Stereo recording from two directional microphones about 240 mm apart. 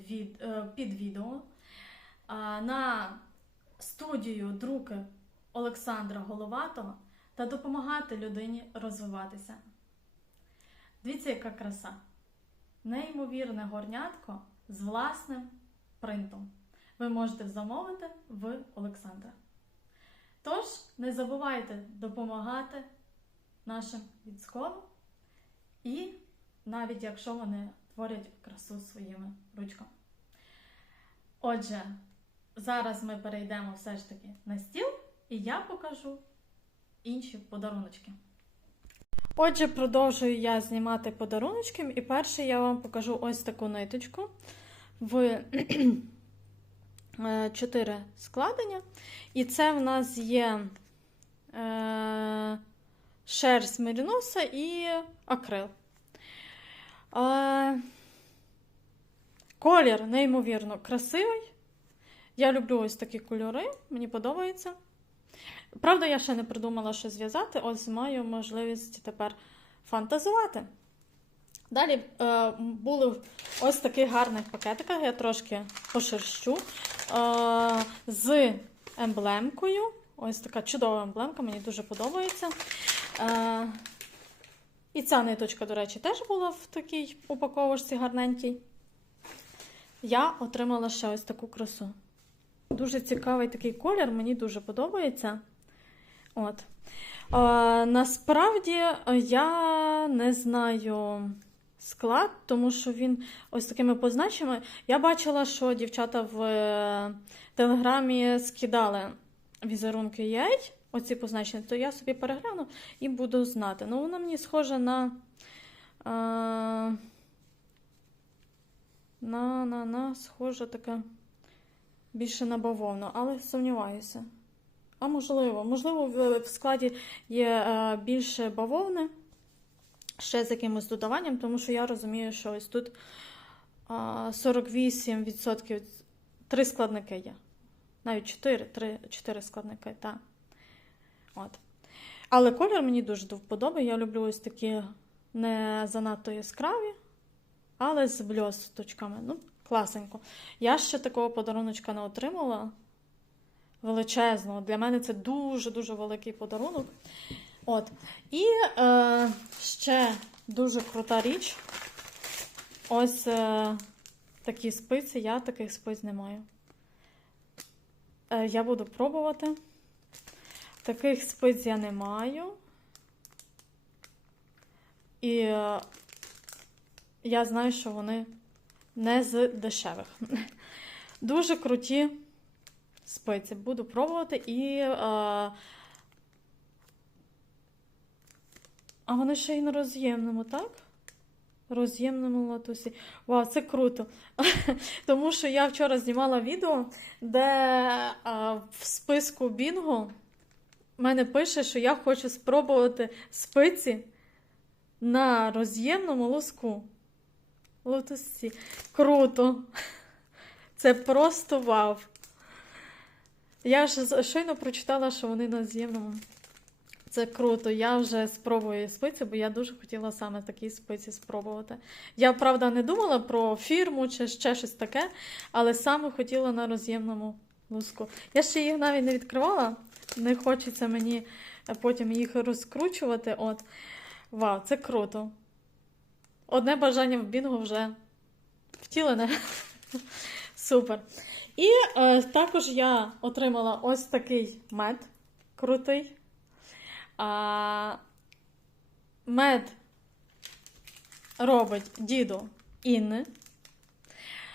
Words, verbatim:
від, під відео на студію друки Олександра Головатого та допомагати людині розвиватися. Дивіться, яка краса. Неймовірне горнятко з власним принтом. Ви можете замовити в Олександра. Тож, не забувайте допомагати нашим військовим, і навіть якщо вони творять красу своїми ручками. Отже, зараз ми перейдемо все ж таки на стіл, і я покажу інші подаруночки. Отже, продовжую я знімати подаруночки, і перше я вам покажу ось таку ниточку в чотири складення. І це в нас є е, шерсть мериноса і акрил. Е, колір неймовірно красивий. Я люблю ось такі кольори, мені подобається. Правда, я ще не придумала, що зв'язати, ось маю можливість тепер фантазувати. Далі е, були в ось таких гарних пакетиках, я трошки пошерщу, е, з емблемкою. Ось така чудова емблемка, мені дуже подобається. Е, і ця ниточка, до речі, теж була в такій упаковочці гарненькій. Я отримала ще ось таку красу. Дуже цікавий такий колір, мені дуже подобається. От. Е, насправді, я не знаю склад, тому що він ось такими позначеннями. Я бачила, що дівчата в Телеграмі скидали візерунки яєць, оці позначення, то я собі перегляну і буду знати. Ну, вона мені схожа на е, на, на, на, схожа така більше на бавовну, але сумніваюся. А можливо, можливо в, в складі є е, більше бавовни, ще з якимось додаванням, тому що я розумію, що ось тут е, сорок вісім відсотків, три складники є. Навіть чотири, три, чотири складники, так. От. Але колір мені дуже до вподоби. Я люблю ось такі не занадто яскраві, але з бльосточками. Ну, класенько. Я ще такого подаруночка не отримала. Величезного. Для мене це дуже-дуже великий подарунок. От. І е, ще дуже крута річ. Ось е, такі спиці. Я таких спиць не маю. Е, я буду пробувати. Таких спиць я не маю. І е, я знаю, що вони не з дешевих. Дуже круті спиці. Буду пробувати і... Е, а вони ще й на роз'ємному, так? Роз'ємному латусі. Вау, це круто. Тому що я вчора знімала відео, де е, в списку Бінго в мене пише, що я хочу спробувати спиці на роз'ємному лоску. Лотосі. Круто. Це просто вау. Я ж щойно прочитала, що вони на з'ємному. Це круто. Я вже спробую спиці, бо я дуже хотіла саме такі спиці спробувати. Я, правда, не думала про фірму чи ще щось таке, але саме хотіла на роз'ємному лоску. Я ще їх навіть не відкривала. Не хочеться мені потім їх розкручувати. От. Вау, це круто. Одне бажання в Бінго вже втілене. Супер. І е, також я отримала ось такий мед крутий. А, мед робить дідо Інни.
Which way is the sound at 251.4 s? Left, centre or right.
Centre.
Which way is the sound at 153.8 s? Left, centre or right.
Centre.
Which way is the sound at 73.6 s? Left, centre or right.
Centre.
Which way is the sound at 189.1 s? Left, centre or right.
Centre.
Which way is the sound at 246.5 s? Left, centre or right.
Centre.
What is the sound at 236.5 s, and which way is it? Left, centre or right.
A woman's voice, centre.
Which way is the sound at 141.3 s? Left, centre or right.
Centre.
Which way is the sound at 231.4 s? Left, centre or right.
Centre.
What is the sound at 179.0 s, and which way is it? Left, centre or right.
Speech, centre.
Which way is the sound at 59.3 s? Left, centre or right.
Centre.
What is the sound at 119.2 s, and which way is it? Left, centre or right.
Speech, centre.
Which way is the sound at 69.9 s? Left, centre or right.
Centre.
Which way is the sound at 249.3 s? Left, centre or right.
Centre.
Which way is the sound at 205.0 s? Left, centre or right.
Centre.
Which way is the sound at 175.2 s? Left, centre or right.
Centre.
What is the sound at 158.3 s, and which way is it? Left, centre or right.
Speech, centre.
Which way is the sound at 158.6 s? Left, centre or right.
Centre.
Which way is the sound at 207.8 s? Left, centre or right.
Centre.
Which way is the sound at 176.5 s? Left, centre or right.
Centre.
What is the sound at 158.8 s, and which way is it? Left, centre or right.
Speech, right.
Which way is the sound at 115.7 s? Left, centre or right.
Centre.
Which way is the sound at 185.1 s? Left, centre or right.
Centre.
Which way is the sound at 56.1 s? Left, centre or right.
Centre.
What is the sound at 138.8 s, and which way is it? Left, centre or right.
Speech, centre.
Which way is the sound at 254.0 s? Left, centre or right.
Centre.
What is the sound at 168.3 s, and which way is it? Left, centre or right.
Speech, centre.